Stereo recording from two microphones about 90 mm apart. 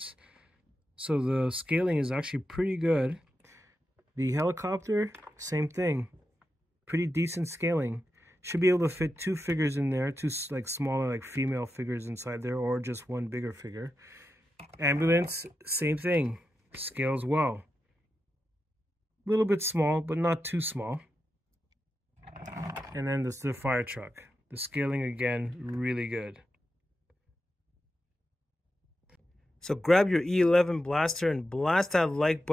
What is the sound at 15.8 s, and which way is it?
Speech, 20° right (ahead or behind).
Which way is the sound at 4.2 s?
35° right (ahead or behind).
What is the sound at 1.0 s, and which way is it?
Speech, 15° right (ahead or behind).